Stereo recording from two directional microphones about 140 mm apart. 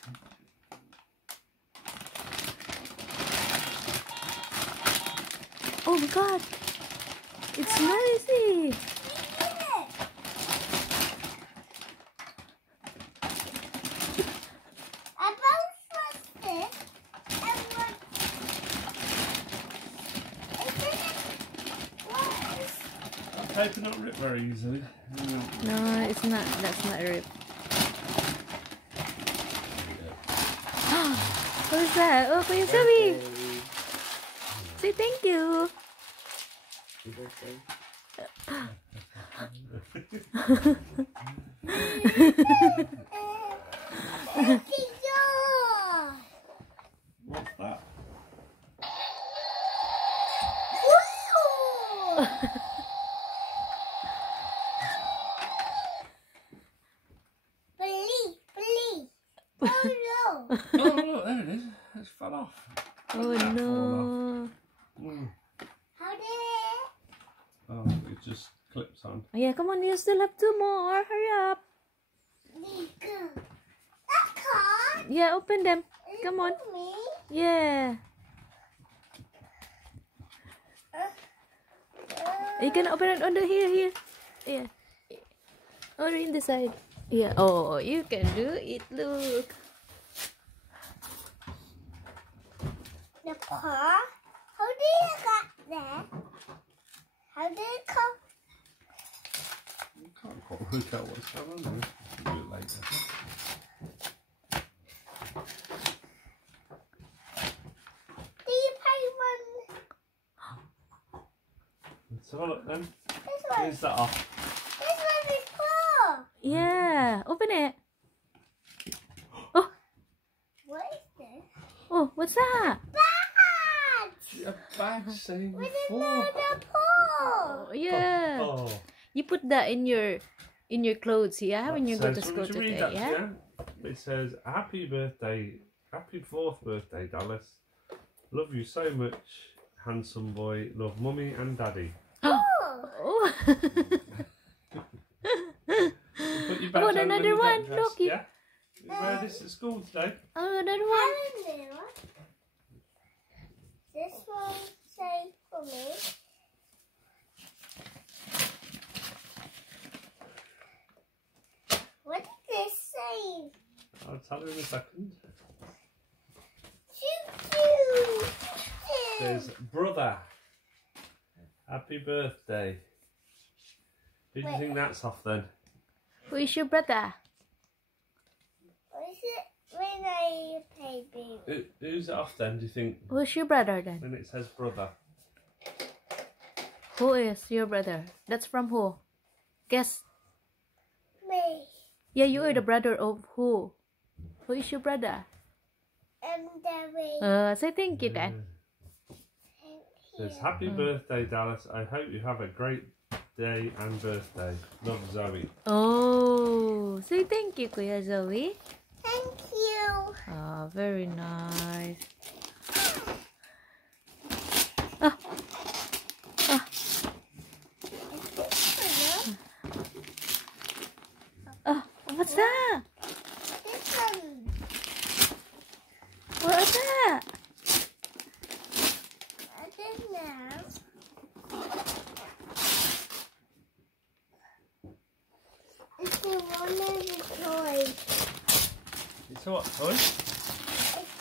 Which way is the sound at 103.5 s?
5° left (ahead or behind).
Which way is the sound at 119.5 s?
10° left (ahead or behind).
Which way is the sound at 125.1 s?
30° left (ahead or behind).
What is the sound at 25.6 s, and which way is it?
Speech, 10° left (ahead or behind).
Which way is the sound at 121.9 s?
10° left (ahead or behind).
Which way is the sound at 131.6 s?
5° left (ahead or behind).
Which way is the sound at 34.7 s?
10° left (ahead or behind).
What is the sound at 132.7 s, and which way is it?
Speech, centre (ahead or behind).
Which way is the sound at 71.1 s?
15° left (ahead or behind).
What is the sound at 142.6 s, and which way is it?
Speech, 10° left (ahead or behind).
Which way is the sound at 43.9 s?
15° left (ahead or behind).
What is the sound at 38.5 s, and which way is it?
Speech, 10° left (ahead or behind).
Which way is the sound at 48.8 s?
10° left (ahead or behind).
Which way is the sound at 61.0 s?
50° left (ahead or behind).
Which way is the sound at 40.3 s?
15° left (ahead or behind).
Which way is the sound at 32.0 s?
15° left (ahead or behind).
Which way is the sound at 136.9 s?
25° left (ahead or behind).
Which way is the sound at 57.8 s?
40° left (ahead or behind).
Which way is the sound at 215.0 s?
10° left (ahead or behind).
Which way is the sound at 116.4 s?
15° left (ahead or behind).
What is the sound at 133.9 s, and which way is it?
Speech, 35° left (ahead or behind).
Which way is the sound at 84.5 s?
20° left (ahead or behind).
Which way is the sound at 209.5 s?
15° left (ahead or behind).